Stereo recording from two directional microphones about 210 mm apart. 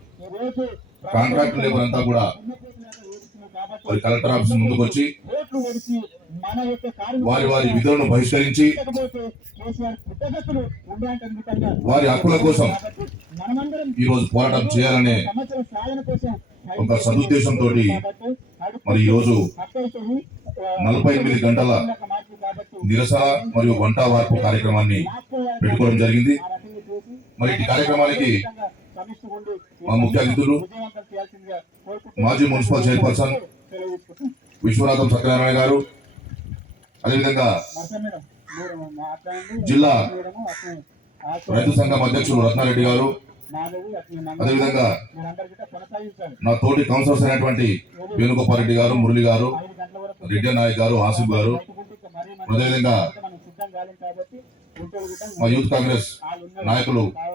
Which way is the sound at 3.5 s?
35° right (ahead or behind).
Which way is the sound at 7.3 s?
30° right (ahead or behind).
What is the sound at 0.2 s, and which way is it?
A man's voice, 35° right (ahead or behind).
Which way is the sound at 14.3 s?
30° right (ahead or behind).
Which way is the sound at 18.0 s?
40° right (ahead or behind).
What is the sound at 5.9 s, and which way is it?
A man's voice, 40° right (ahead or behind).